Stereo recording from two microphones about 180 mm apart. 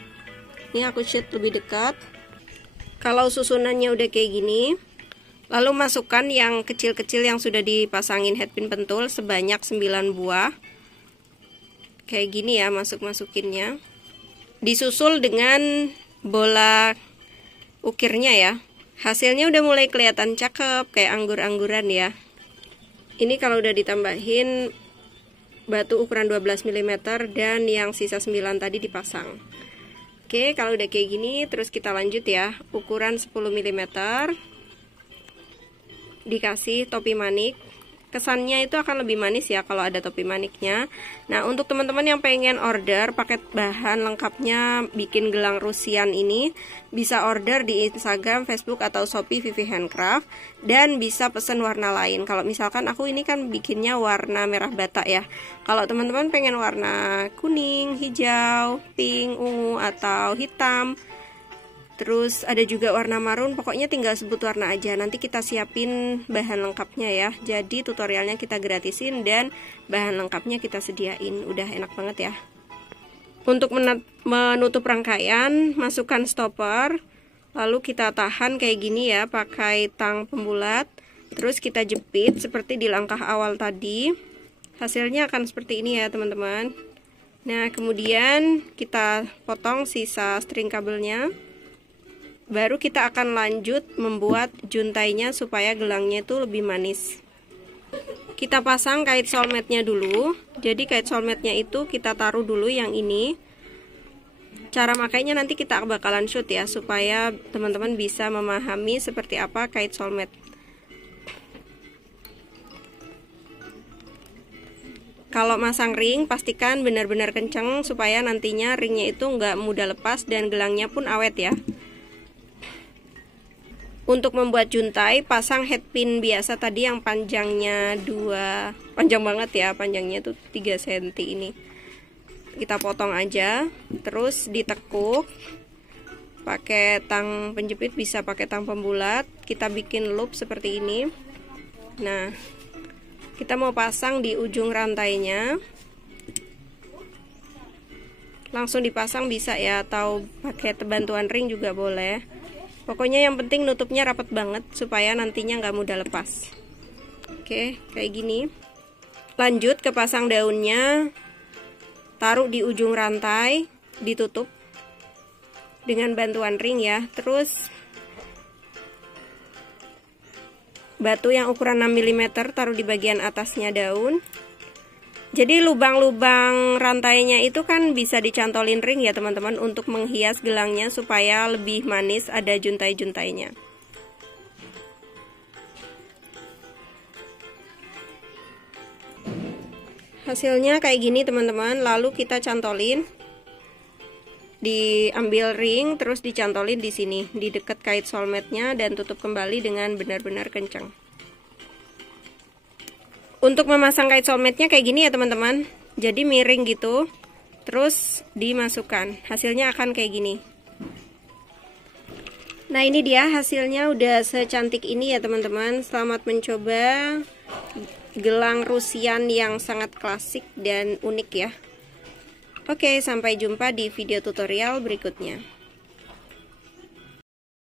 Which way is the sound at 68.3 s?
15° left (ahead or behind).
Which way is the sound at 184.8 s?
20° right (ahead or behind).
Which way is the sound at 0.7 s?
25° left (ahead or behind).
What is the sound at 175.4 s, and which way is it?
A woman's voice, 10° left (ahead or behind).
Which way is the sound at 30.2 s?
10° left (ahead or behind).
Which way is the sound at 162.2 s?
5° left (ahead or behind).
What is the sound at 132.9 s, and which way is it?
Speech, 5° left (ahead or behind).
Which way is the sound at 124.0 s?
Centre (ahead or behind).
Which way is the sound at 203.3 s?
5° left (ahead or behind).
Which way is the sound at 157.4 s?
Centre (ahead or behind).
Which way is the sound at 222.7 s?
Centre (ahead or behind).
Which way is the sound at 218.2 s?
Centre (ahead or behind).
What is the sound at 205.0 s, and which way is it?
A woman's voice, 5° left (ahead or behind).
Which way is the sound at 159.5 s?
5° left (ahead or behind).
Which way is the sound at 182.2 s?
10° left (ahead or behind).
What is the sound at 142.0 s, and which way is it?
Speech, 5° left (ahead or behind).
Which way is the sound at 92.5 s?
Centre (ahead or behind).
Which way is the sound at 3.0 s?
Centre (ahead or behind).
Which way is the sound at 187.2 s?
20° right (ahead or behind).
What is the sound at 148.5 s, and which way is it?
Speech, 5° left (ahead or behind).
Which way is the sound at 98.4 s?
5° left (ahead or behind).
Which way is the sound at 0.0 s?
Centre (ahead or behind).